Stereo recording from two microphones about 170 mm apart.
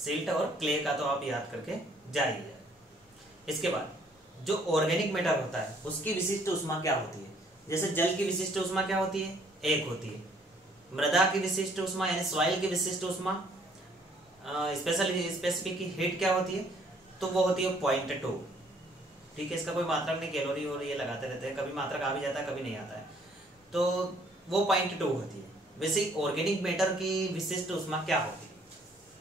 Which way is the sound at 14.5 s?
Centre (ahead or behind).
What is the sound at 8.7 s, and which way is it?
Speech, centre (ahead or behind).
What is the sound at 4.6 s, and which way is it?
Speech, centre (ahead or behind).